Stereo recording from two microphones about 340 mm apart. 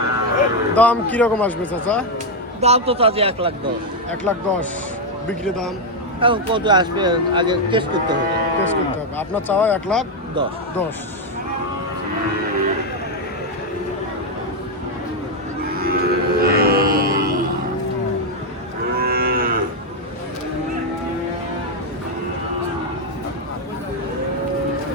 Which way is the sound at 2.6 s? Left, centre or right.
Centre.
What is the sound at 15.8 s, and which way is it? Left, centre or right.
Music, right.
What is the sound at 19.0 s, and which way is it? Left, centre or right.
Moo, right.